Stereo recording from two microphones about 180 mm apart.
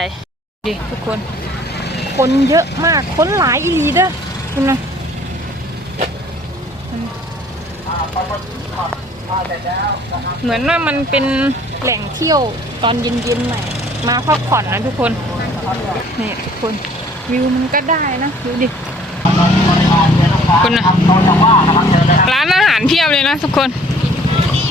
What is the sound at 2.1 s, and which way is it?
Speech, 15° right (ahead or behind).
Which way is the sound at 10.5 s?
5° right (ahead or behind).